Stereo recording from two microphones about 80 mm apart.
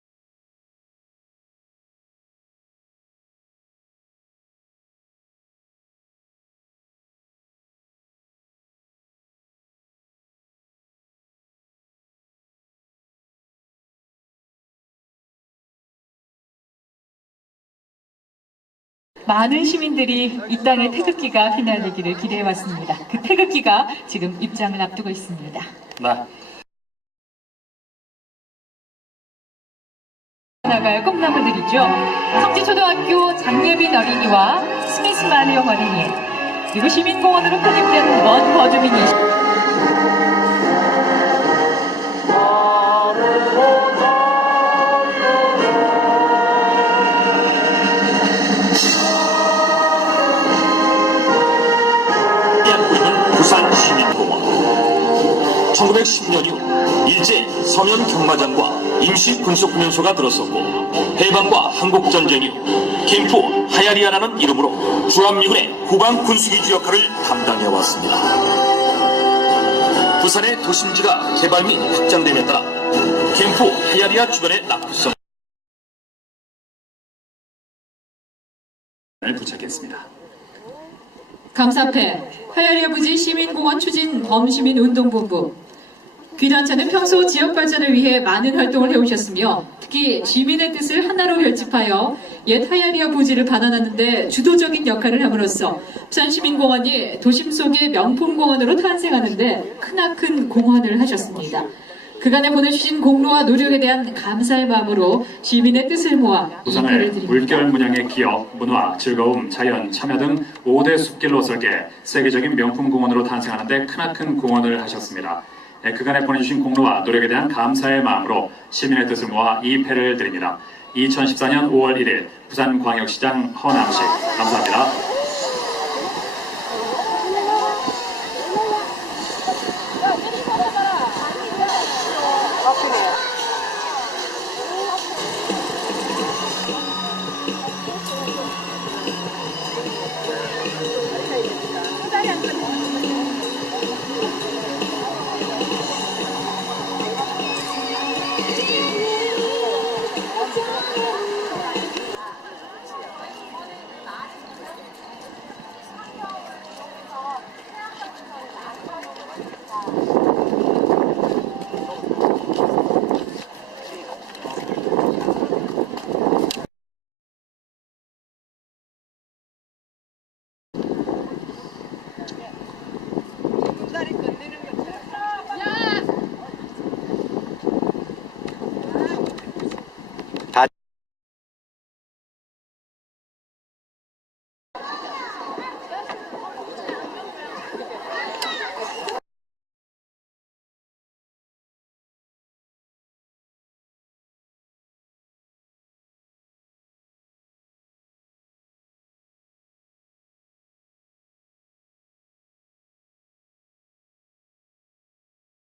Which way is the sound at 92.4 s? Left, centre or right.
Right.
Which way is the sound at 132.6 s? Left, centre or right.
Left.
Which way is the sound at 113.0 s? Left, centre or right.
Centre.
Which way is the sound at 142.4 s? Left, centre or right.
Left.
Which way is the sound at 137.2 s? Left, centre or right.
Left.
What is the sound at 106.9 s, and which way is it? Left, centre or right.
A man's voice, centre.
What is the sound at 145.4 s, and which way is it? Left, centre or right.
Music, left.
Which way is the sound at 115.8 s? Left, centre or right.
Centre.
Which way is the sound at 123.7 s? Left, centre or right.
Centre.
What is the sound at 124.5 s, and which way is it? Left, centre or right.
Speech, centre.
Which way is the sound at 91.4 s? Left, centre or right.
Right.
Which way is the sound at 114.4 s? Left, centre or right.
Centre.